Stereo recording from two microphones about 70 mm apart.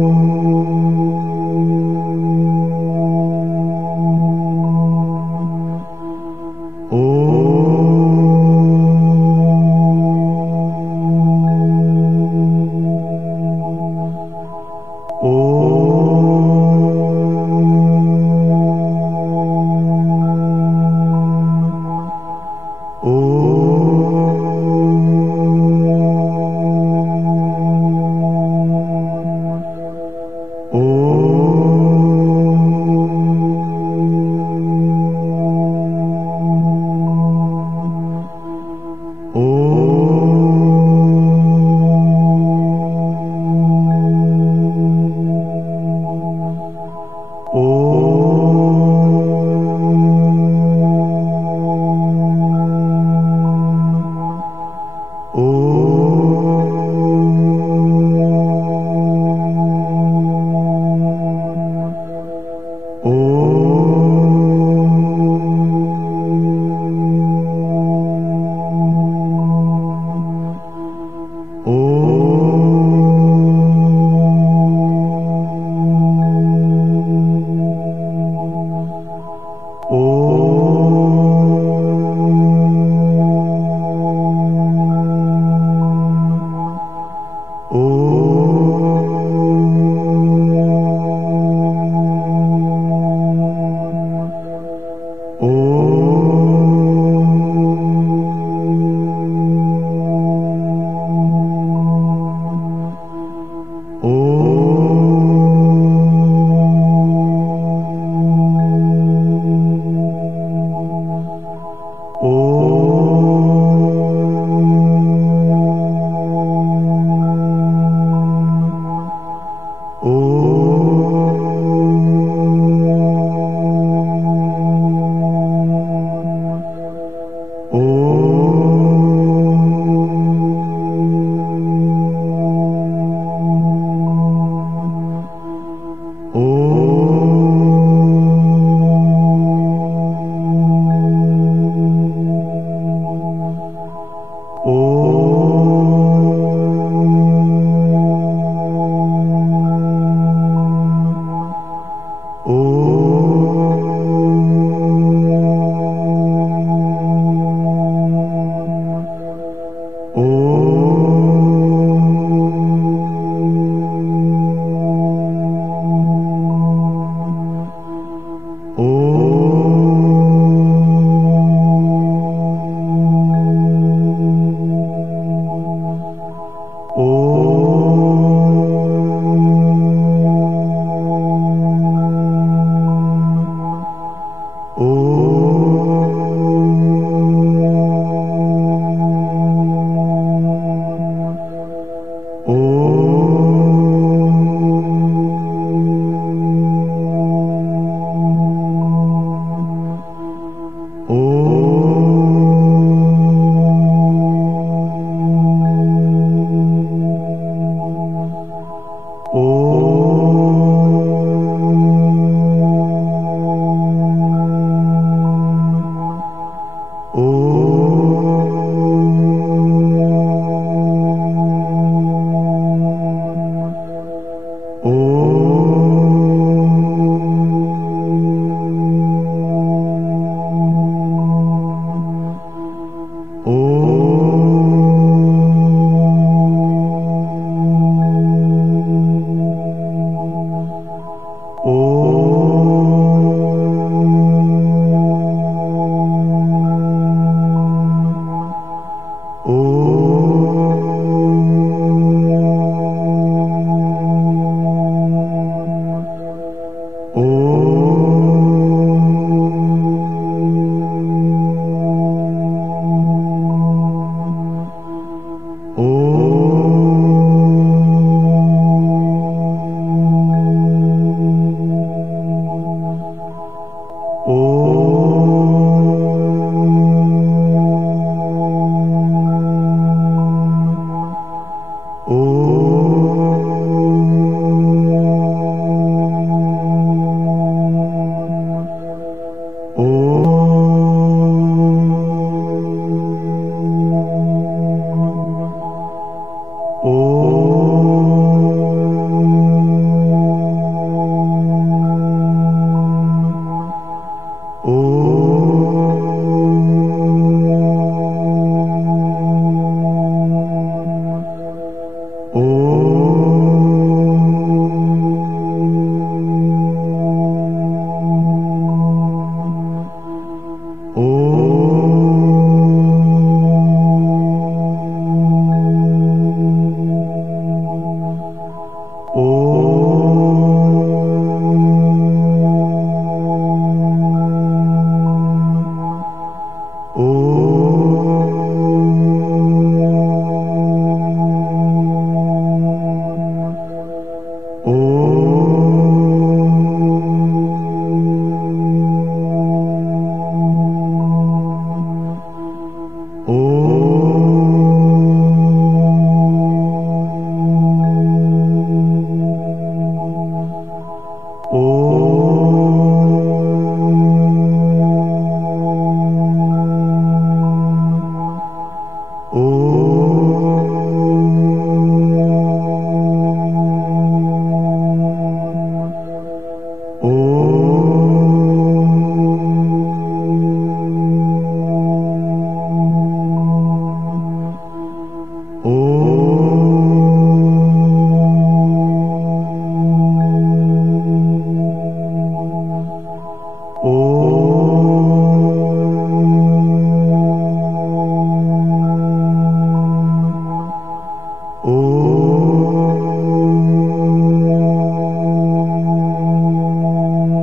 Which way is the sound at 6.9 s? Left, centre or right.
Right.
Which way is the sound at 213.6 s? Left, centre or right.
Right.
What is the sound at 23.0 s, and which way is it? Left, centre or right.
Mantra, right.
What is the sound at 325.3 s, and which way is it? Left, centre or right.
Singing bowl, right.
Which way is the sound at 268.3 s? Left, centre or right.
Right.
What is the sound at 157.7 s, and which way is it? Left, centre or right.
Music, right.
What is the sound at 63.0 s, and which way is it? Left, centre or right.
Mantra, right.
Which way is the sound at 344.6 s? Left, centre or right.
Right.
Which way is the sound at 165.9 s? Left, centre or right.
Right.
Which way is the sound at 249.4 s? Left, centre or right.
Right.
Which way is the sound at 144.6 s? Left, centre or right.
Right.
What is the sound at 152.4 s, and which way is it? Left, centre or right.
Mantra, right.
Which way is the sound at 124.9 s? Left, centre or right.
Right.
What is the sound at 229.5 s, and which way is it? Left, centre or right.
Music, right.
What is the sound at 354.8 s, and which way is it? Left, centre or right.
Music, right.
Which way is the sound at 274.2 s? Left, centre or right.
Right.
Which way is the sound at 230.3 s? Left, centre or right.
Right.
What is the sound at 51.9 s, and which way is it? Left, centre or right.
Music, right.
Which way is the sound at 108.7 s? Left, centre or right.
Right.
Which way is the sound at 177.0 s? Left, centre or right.
Right.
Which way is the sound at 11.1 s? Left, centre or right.
Right.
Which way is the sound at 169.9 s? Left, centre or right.
Right.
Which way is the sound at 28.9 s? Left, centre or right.
Right.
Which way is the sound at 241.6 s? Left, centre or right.
Right.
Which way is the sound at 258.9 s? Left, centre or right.
Right.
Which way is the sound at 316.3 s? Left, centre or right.
Right.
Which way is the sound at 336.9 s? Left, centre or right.
Right.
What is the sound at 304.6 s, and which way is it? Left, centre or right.
Mantra, right.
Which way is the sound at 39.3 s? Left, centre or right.
Right.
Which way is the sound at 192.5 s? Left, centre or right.
Right.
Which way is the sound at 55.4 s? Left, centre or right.
Right.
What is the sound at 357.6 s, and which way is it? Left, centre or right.
Singing bowl, right.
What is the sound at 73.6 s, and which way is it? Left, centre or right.
Music, right.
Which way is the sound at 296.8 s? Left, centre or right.
Right.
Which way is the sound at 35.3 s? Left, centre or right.
Right.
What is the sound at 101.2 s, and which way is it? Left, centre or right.
Music, right.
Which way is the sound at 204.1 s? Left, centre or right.
Right.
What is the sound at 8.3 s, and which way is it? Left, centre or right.
Music, right.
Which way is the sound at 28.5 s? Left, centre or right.
Right.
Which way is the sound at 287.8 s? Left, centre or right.
Right.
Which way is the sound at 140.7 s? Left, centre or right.
Right.